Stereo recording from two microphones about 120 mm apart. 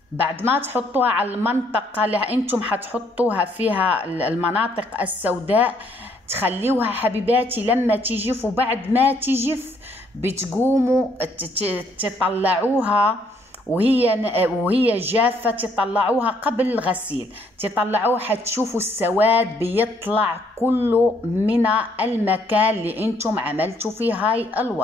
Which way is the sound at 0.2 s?
20° right (ahead or behind).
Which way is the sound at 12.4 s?
15° right (ahead or behind).